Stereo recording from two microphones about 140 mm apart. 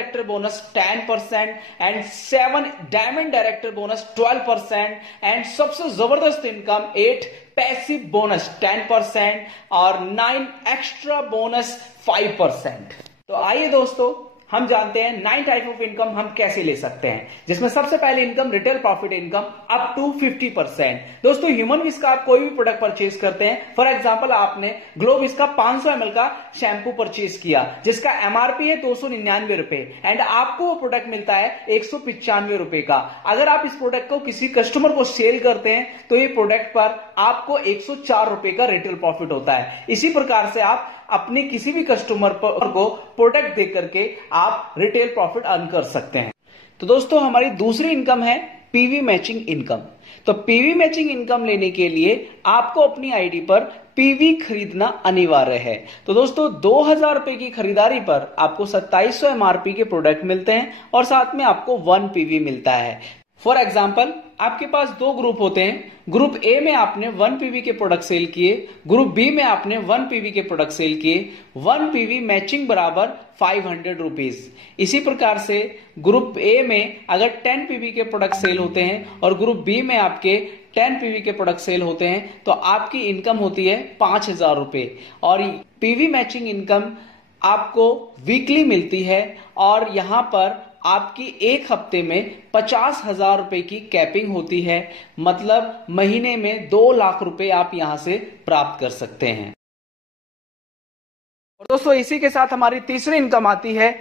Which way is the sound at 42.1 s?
35° left (ahead or behind).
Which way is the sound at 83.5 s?
45° left (ahead or behind).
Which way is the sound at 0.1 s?
30° left (ahead or behind).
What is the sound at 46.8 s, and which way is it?
A woman's voice, 50° left (ahead or behind).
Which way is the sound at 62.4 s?
60° left (ahead or behind).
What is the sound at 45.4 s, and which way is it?
A man's voice, 20° left (ahead or behind).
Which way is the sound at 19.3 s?
20° left (ahead or behind).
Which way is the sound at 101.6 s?
5° right (ahead or behind).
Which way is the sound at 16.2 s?
45° left (ahead or behind).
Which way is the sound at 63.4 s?
35° left (ahead or behind).